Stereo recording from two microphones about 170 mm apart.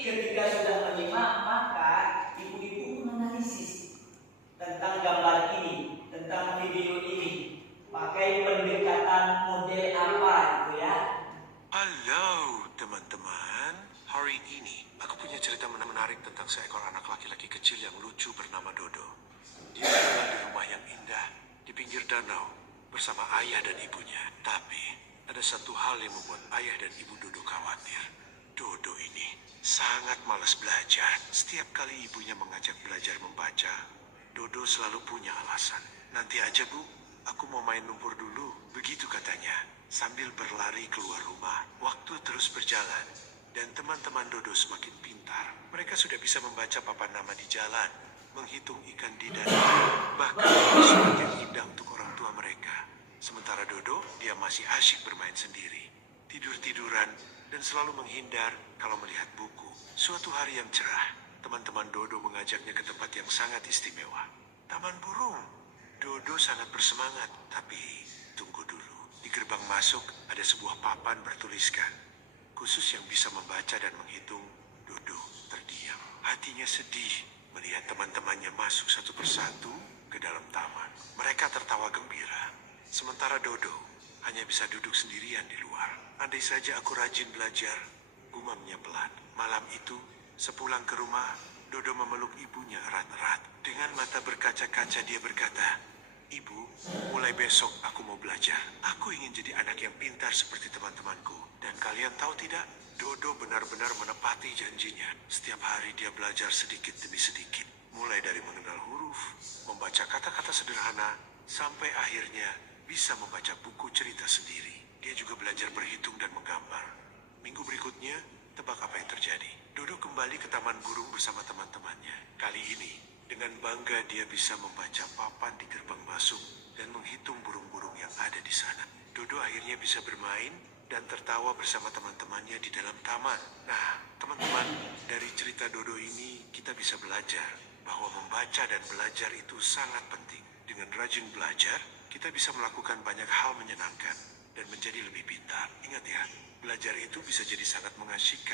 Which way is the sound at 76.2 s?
50° right (ahead or behind).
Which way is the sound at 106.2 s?
50° right (ahead or behind).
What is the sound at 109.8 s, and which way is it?
A man's voice, 50° right (ahead or behind).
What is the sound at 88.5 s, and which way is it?
Speech, 50° right (ahead or behind).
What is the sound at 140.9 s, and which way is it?
Speech, 50° right (ahead or behind).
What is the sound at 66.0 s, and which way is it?
A man's voice, 50° right (ahead or behind).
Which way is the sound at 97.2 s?
45° right (ahead or behind).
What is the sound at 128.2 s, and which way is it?
Whispering, 45° right (ahead or behind).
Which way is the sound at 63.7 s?
50° right (ahead or behind).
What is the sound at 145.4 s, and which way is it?
Speech, 45° right (ahead or behind).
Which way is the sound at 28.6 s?
45° right (ahead or behind).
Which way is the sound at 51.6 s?
50° right (ahead or behind).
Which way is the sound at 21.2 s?
35° right (ahead or behind).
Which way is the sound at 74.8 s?
50° right (ahead or behind).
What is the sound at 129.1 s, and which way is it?
Speech, 50° right (ahead or behind).